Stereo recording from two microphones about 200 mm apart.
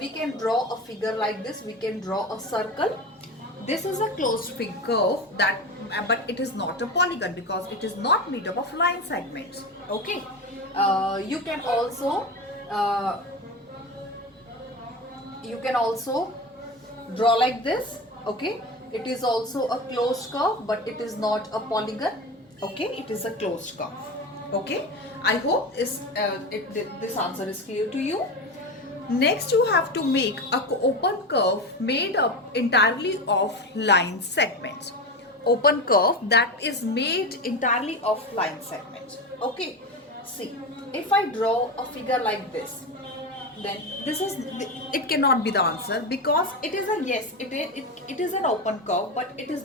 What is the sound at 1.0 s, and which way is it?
A woman's voice, 5° left (ahead or behind).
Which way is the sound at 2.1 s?
20° left (ahead or behind).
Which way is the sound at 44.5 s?
45° left (ahead or behind).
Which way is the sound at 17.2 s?
25° left (ahead or behind).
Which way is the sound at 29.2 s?
55° left (ahead or behind).